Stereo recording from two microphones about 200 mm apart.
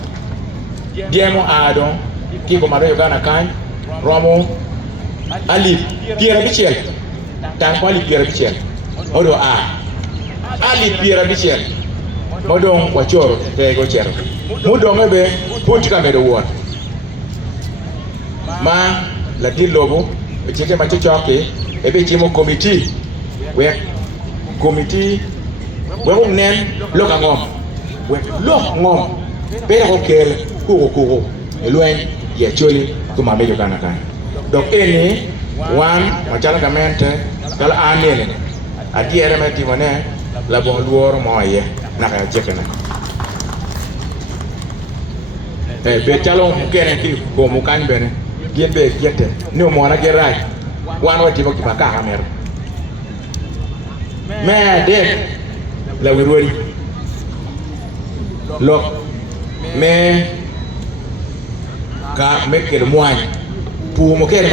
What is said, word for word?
Diemo ado kiko maro gana kan romo ali piera bichel tan ko ali piera bichel odo a ali piera bichel modong wachoro te go chero mudong ebe putika medo won ma la dilobo chike ma chochoke ebe chimo committee we committee we nen lo ka ngom we lo ngom be ko kel ko ko elwen ya choli kuma mejo kana kana donc eni wan machala kamente kala anele adiere meti mone la bon luor moye na ka jekena e be chalo mukene ki ko mukan bene gembe gete ni mo na gerai wan wati mo kibaka kamer me de la wirori lo me ka mekere moanye pour mo kere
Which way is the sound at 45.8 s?
20° right (ahead or behind).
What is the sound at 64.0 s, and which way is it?
Speech, 60° right (ahead or behind).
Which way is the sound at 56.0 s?
20° right (ahead or behind).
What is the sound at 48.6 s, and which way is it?
A man's voice, 20° right (ahead or behind).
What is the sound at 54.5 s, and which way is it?
A man's voice, 20° right (ahead or behind).